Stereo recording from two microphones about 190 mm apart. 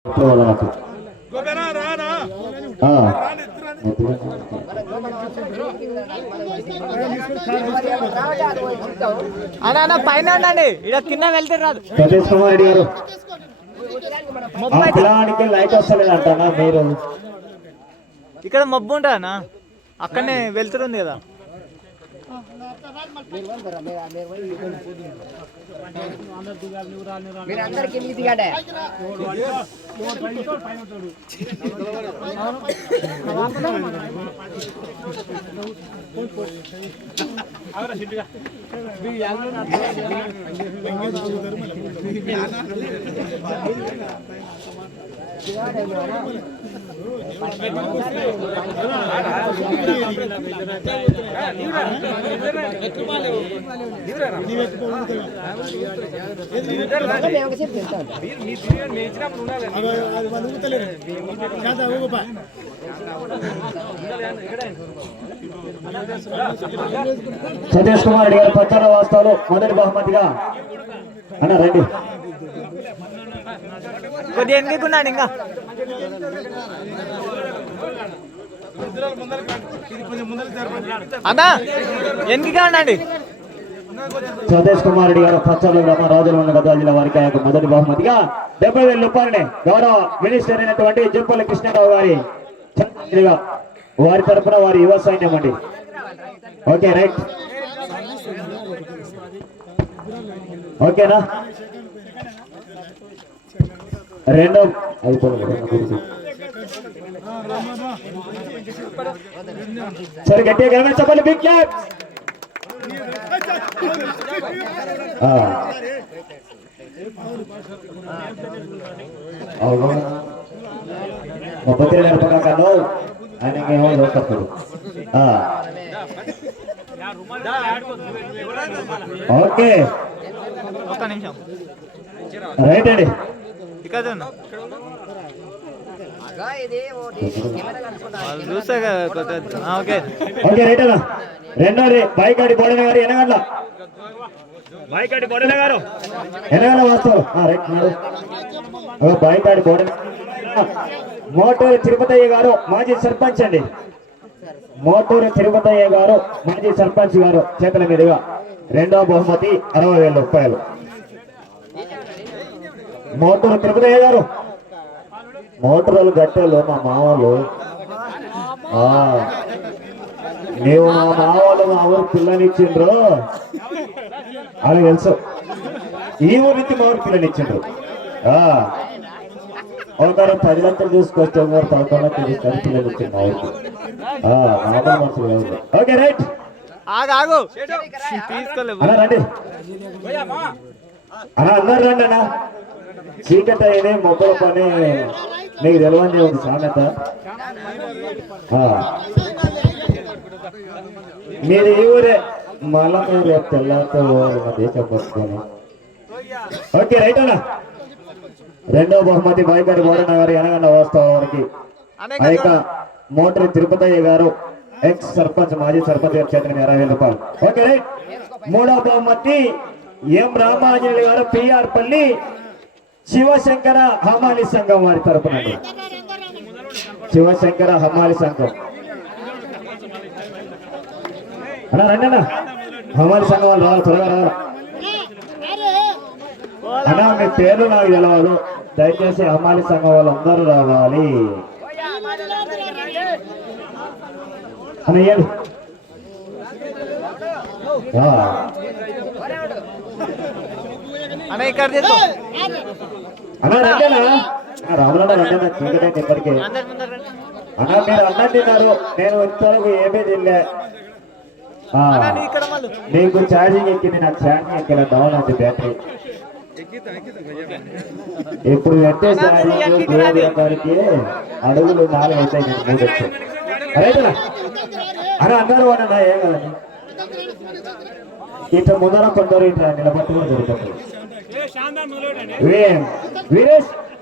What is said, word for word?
అన్న పైన ఉండండి, ఇక్కడ కింద వెళ్తే రాదు. సతీష్ కుమార్ రెడ్డి గారు పిల్లవాడికి లైట్ వస్తలేదు అంటనా మీరు? ఇక్కడ మబ్బు ఉంటుందన్నా, అక్కడనే వెళ్తుంది కదా. సతీష్ కుమార్ రెడ్డి గారు ప్రచార వాస్తవాలు మొదటి బహుమతిగా అన్న రండి. కొద్దిగా ఎందుకున్నాను ఇంకా అన్నా ఎందుకుగా ఉండండి. సతీష్ కుమార్ రెడ్డి గారు పచ్చలు గ్రామ రాజుల గద్వాల జిల్లా వారికి ఆ యొక్క మొదటి బహుమతిగా డెబ్బై వేల రూపాయలని గౌరవ మినిస్టర్ అయినటువంటి జంపల్లి కృష్ణారావు గారి వారి తరఫున వారి యువ సైన్యం అండి. ఓకే రైట్, ఓకేనా? రెండో అయిపోయింది. సరే గట్టిగా చెప్పండి. Big clap. ముప్పై నేర్పకాను ఆయనకి ఏమో దొరకప్పుడు. ఓకే ఒక్క నిమిషం రైట్ అండి. ఓకే రైట్ అన్న. రెండోది బాయికాడి బోడన గారు ఎనగండ్ల బాయికాడి బోడన గారు ఎనగండ్ల వాస్తవం రైట్. బాయికాడి బోడన మోటూరు తిరుపతయ్య గారు మాజీ సర్పంచ్ అండి. మోటూరు తిరుపతయ్య గారు మాజీ సర్పంచ్ గారు చేతుల మీదుగా రెండో బహుమతి అరవై వేల రూపాయలు. మోటూరు తిరుపతయ్య గారు మోటూరు గట్టెలు మా మామలు, నీవు మా మామలు మా ఊరు పిల్లనిచ్చిండ్రు అలా తెలుసు. ఈ ఊరి నుంచి మా ఊరు పిల్లనిచ్చిండ్రు. ఒకరు పది లక్షలు తీసుకొస్తే ఒకరు పదకొండు లక్షలు తీసుకొని పిల్లనిచ్చింది మా ఊరికి. మామూలు మనుషులు. ఓకే రైట్ రండి అన్నా, అందరు రండి అన్న. చీకటి అయినా మొక్కల పని నీకు తెలియని ఉంది సామెత. మీరు ఈ ఊరే మళ్ళా మీరు రేపు తెల్లారితో దేశం పట్టుకొని. ఓకే రైట్ అన్న. రెండో బహుమతి బాయికాడి బోడన్న గారు ఎనగండ వాస్తవానికి ఆ యొక్క మోటూరు తిరుపతయ్య గారు ఎక్స్ సర్పంచ్ మాజీ సర్పంచ్ గారి చేతుల ఇరవై వేల రూపాయలు. Okay right. మూడో బహుమతి ఎం రామాంజనేయులు గారు పిఆర్ పల్లి శివశంకర హమాలి సంఘం వారి తరపున. శివశంకర హమాలి సంఘం అన్నా రండి అన్న. హమాలి సంఘం వాళ్ళు రావాలి, త్వరగా రావాలి అన్నా. మీ పేర్లు నాకు తెలవదు, దయచేసి హమాలి సంఘం వాళ్ళు అందరూ రావాలి అన్నయ్యాడు. అన్నా రండేనా రాములన్న రండి చీకటైతే ఇప్పటికే. అన్నా మీరు అన్నం తిన్నారు, నేను ఇంతవరకు ఏమీ తినలే. నీకు ఛార్జింగ్ ఎక్కింది, నాకు ఛార్జింగ్ ఎక్కిన డౌన్ అవుతుంది బ్యాటరీ. ఇప్పుడు పెట్టే ఛార్జింగ్ గారికి అడుగులు నాలుగు అవుతాయి, నేను మూడు వచ్చాయి. రైతులా అన్నా అందరూ అన్నా ఏం కదండి. ఇట్లా ముందర కొందరు ఇట్లా నిలబట్టుకుని దొరుకుతుంది. వీరేష్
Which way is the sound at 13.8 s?
20° right (ahead or behind).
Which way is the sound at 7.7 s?
20° right (ahead or behind).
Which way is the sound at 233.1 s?
45° right (ahead or behind).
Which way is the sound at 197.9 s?
20° left (ahead or behind).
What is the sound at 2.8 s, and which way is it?
Speech, 35° right (ahead or behind).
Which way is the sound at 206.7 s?
45° right (ahead or behind).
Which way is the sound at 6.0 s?
30° right (ahead or behind).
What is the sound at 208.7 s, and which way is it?
Music, 45° right (ahead or behind).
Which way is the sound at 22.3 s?
10° right (ahead or behind).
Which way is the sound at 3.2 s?
15° right (ahead or behind).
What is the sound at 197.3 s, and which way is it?
A man's voice, centre (ahead or behind).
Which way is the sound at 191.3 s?
45° right (ahead or behind).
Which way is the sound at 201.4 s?
45° right (ahead or behind).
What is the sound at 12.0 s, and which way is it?
Speech, 20° right (ahead or behind).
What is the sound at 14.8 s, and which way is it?
A man's voice, 15° right (ahead or behind).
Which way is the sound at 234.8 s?
40° right (ahead or behind).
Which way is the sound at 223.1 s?
45° right (ahead or behind).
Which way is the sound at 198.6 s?
35° right (ahead or behind).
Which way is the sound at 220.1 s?
45° right (ahead or behind).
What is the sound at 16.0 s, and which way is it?
Speech, 40° right (ahead or behind).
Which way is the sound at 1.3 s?
5° right (ahead or behind).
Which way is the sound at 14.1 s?
30° right (ahead or behind).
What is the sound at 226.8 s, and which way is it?
A man's voice, 45° right (ahead or behind).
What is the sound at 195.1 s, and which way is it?
Speech, 35° right (ahead or behind).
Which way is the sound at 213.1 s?
45° right (ahead or behind).